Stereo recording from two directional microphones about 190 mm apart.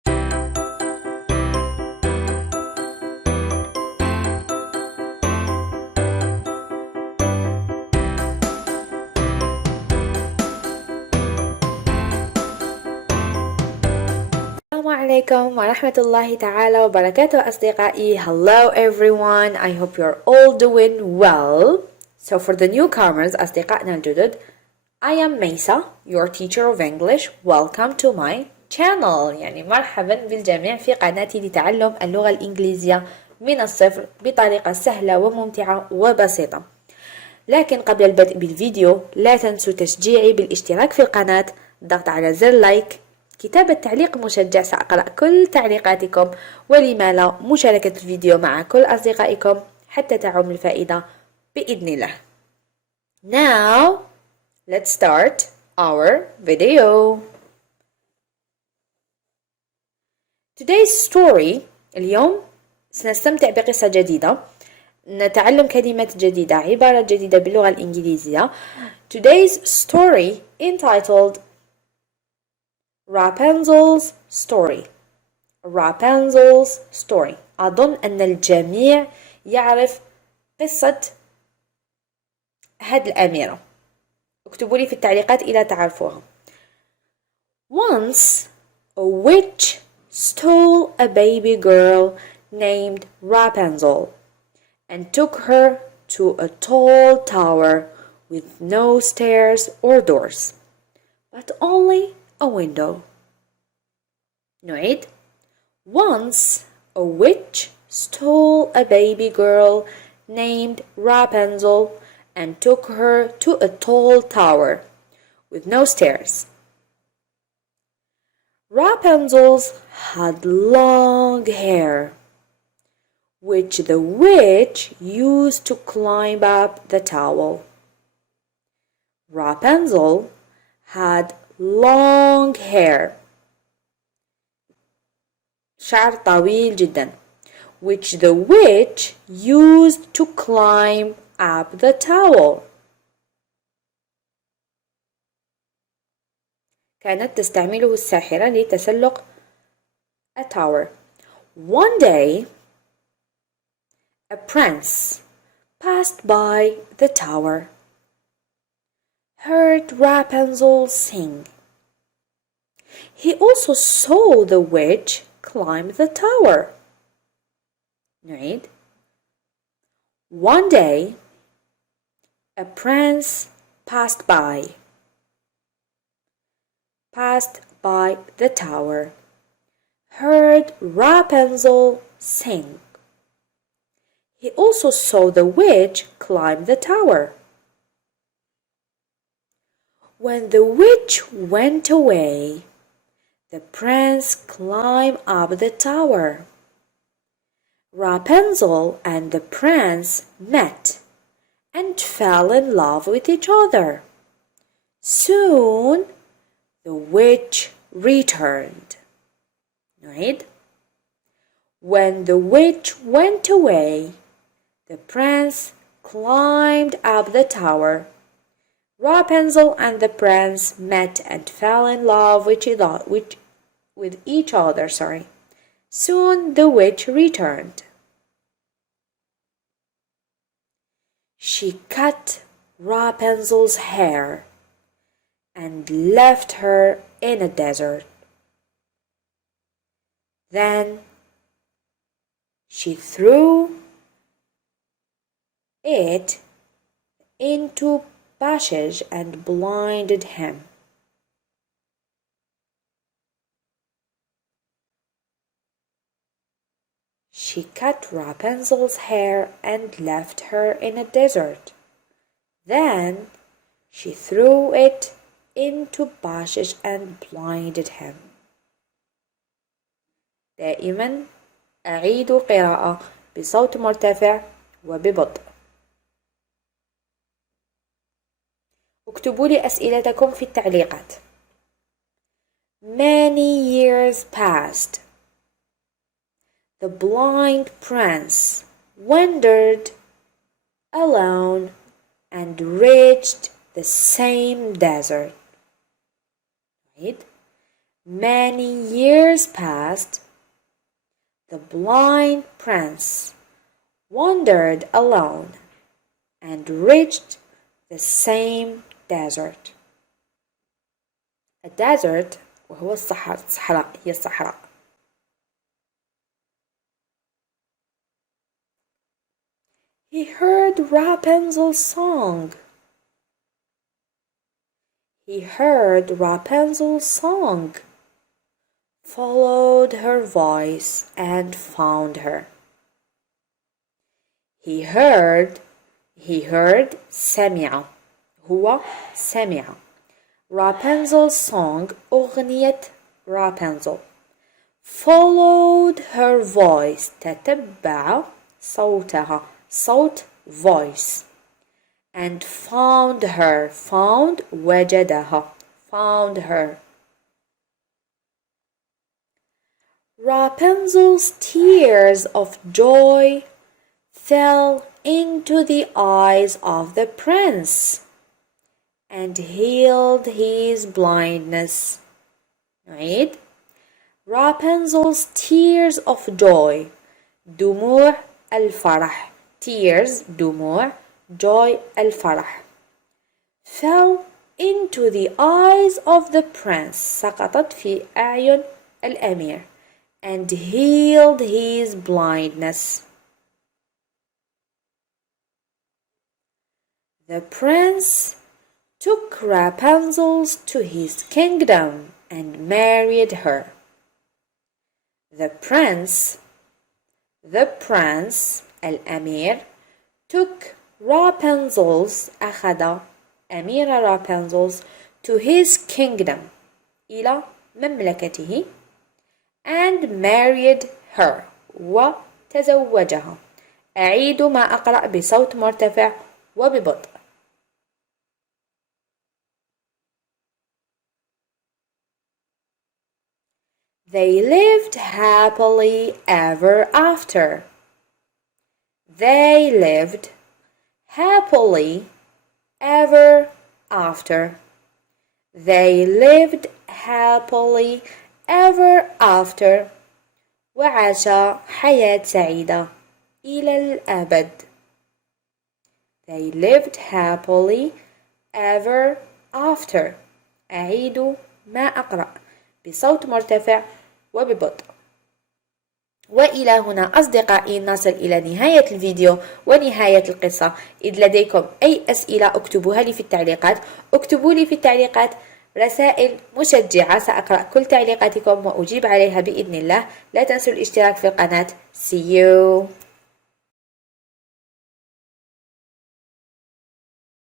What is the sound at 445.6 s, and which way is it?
Speech, 50° right (ahead or behind).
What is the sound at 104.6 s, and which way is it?
Speech, 50° right (ahead or behind).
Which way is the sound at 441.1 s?
45° right (ahead or behind).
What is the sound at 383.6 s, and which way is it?
A woman's voice, 40° right (ahead or behind).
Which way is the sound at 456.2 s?
50° right (ahead or behind).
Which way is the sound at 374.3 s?
45° right (ahead or behind).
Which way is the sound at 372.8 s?
50° right (ahead or behind).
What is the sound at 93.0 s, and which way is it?
Speech, 45° right (ahead or behind).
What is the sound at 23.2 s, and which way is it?
A woman's voice, 50° right (ahead or behind).